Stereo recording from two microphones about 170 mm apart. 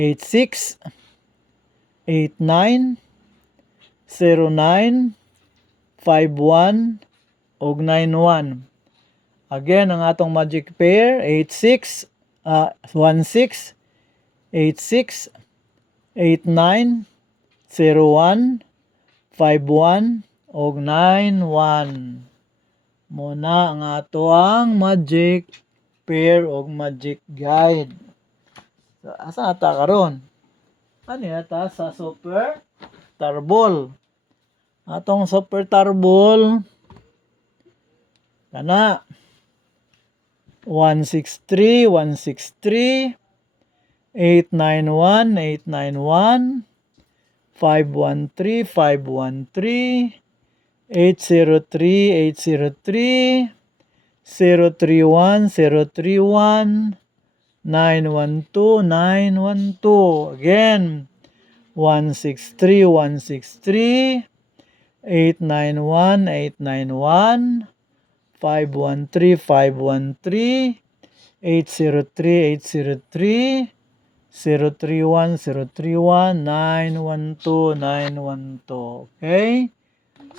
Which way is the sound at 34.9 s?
30° right (ahead or behind).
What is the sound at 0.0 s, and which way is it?
Speech, 45° right (ahead or behind).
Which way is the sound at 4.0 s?
45° right (ahead or behind).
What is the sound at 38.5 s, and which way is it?
Speech, 35° right (ahead or behind).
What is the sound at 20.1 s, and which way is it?
Speech, 40° right (ahead or behind).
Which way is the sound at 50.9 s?
50° right (ahead or behind).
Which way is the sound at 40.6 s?
45° right (ahead or behind).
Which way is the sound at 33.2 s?
35° right (ahead or behind).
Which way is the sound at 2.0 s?
45° right (ahead or behind).